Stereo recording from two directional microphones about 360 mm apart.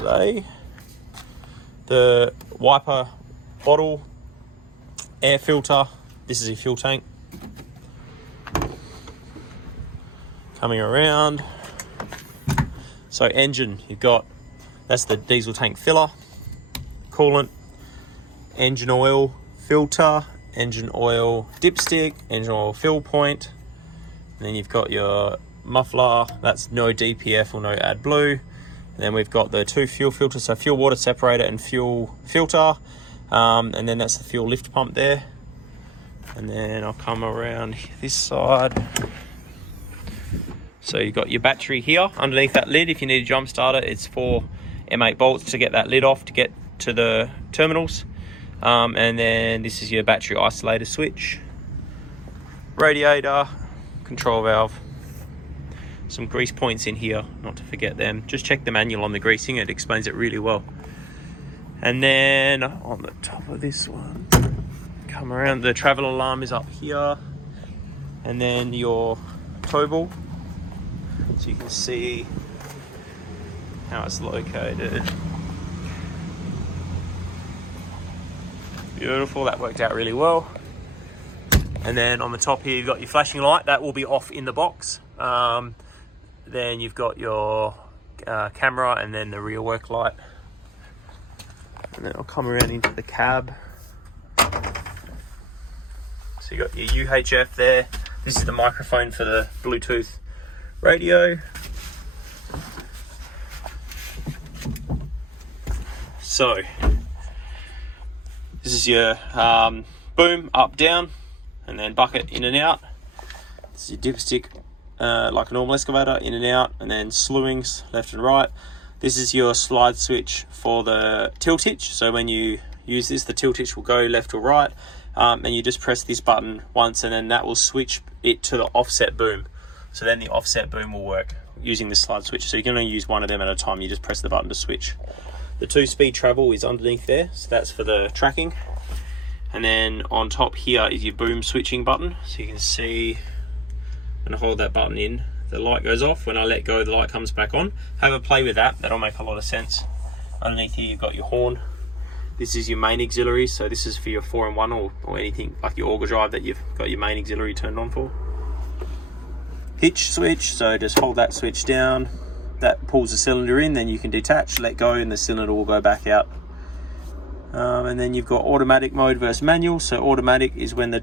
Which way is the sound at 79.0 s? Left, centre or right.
Centre.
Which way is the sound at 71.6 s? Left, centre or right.
Centre.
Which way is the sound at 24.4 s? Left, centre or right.
Centre.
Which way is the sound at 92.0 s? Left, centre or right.
Centre.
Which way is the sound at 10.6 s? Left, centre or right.
Centre.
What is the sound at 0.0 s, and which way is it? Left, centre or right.
Speech, centre.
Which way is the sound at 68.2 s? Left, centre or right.
Centre.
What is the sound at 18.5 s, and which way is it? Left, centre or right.
Speech, centre.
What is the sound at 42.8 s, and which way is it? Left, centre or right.
Speech, centre.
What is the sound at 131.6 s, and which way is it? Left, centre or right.
Speech, centre.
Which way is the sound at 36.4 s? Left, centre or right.
Centre.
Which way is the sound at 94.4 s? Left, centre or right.
Left.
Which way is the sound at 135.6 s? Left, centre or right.
Right.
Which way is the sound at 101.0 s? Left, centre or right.
Centre.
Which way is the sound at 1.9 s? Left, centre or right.
Centre.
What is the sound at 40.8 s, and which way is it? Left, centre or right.
Speech, centre.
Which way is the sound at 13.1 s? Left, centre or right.
Centre.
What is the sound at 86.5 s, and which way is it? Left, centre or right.
Speech, centre.